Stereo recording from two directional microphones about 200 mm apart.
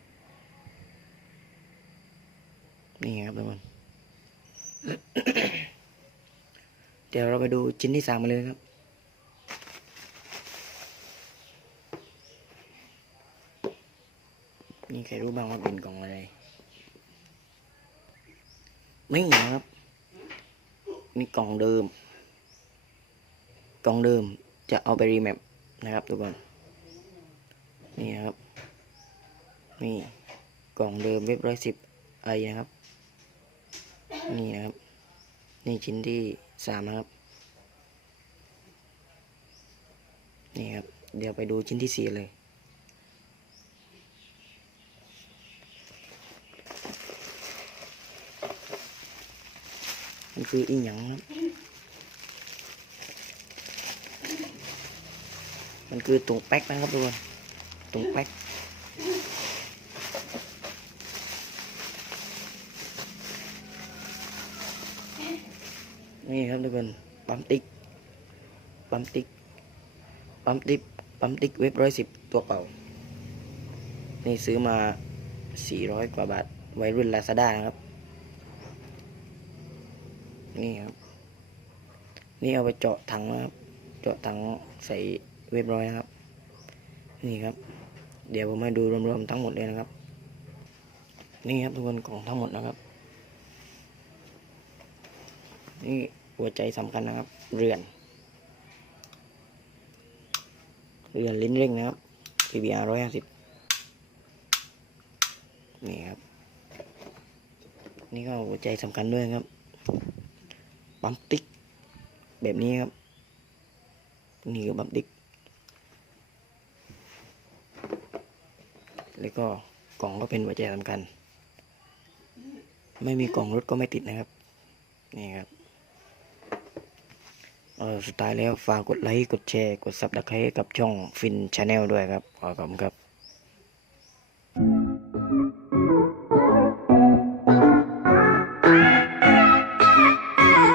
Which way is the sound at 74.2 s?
50° right (ahead or behind).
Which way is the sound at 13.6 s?
20° right (ahead or behind).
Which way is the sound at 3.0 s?
45° right (ahead or behind).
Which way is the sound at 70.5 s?
45° right (ahead or behind).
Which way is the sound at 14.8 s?
45° right (ahead or behind).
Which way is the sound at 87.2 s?
45° right (ahead or behind).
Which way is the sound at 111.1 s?
35° right (ahead or behind).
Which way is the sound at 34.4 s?
45° right (ahead or behind).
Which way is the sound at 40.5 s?
45° right (ahead or behind).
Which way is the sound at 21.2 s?
45° right (ahead or behind).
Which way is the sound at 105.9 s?
45° right (ahead or behind).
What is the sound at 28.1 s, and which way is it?
Speech, 45° right (ahead or behind).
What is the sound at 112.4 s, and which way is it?
Speech, 40° right (ahead or behind).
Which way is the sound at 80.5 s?
45° right (ahead or behind).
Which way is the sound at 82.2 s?
45° right (ahead or behind).